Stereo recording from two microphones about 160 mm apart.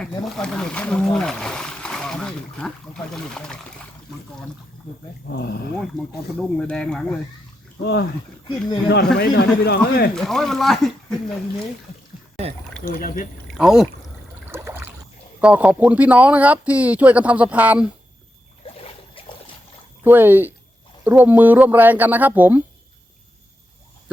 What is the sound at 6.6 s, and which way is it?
Speech, 5° left (ahead or behind).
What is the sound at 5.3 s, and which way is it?
Speech, 90° left.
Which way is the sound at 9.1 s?
90° left.